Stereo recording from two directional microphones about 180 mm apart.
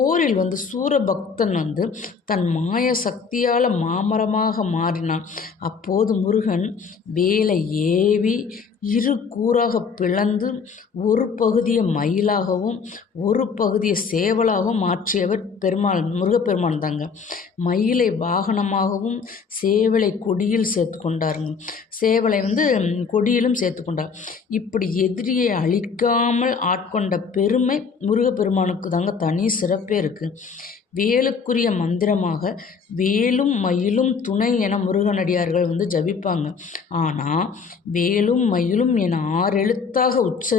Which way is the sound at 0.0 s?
50° left (ahead or behind).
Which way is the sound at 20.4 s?
50° left (ahead or behind).